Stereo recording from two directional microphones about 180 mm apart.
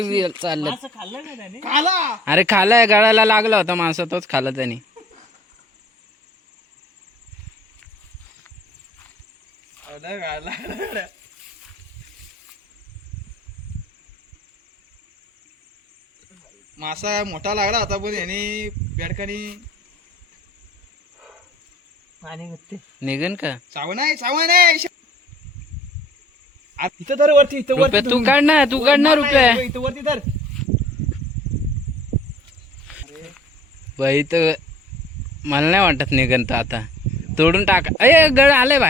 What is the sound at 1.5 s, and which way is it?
Speech, 40° right (ahead or behind).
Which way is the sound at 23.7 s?
55° right (ahead or behind).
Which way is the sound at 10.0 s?
60° right (ahead or behind).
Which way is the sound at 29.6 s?
40° right (ahead or behind).